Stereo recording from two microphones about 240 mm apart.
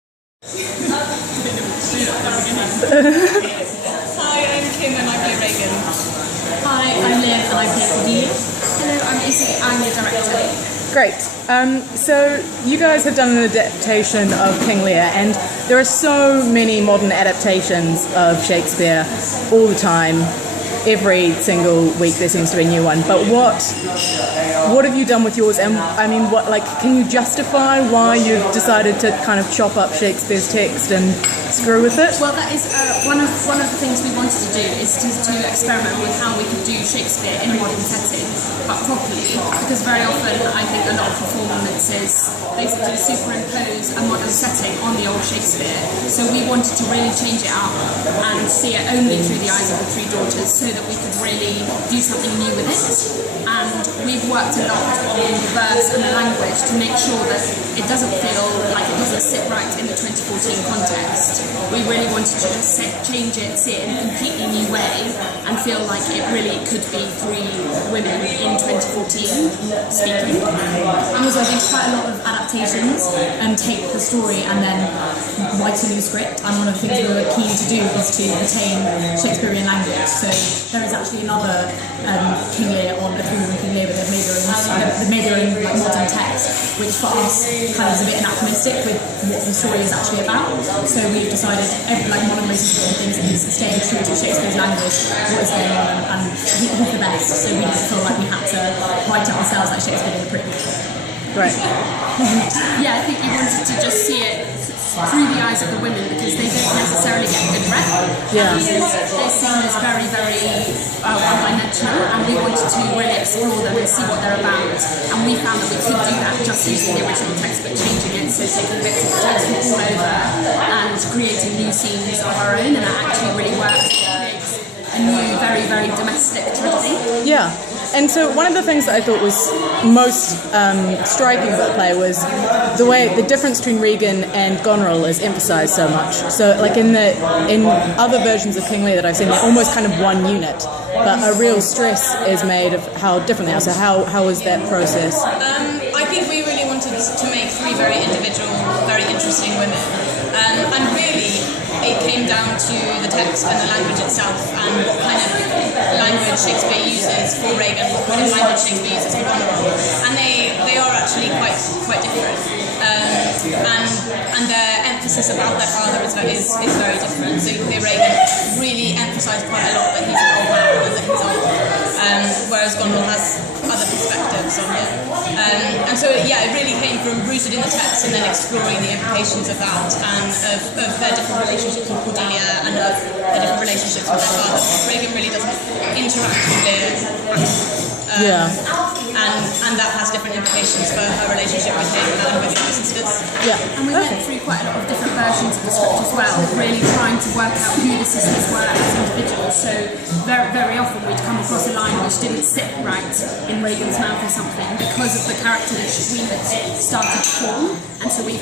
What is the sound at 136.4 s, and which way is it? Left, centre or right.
A woman's voice, left.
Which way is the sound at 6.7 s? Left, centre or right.
Centre.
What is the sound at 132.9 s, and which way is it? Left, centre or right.
A woman's voice, left.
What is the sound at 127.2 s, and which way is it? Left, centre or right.
A woman's voice, left.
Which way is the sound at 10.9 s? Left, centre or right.
Centre.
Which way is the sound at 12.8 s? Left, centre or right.
Centre.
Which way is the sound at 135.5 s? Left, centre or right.
Centre.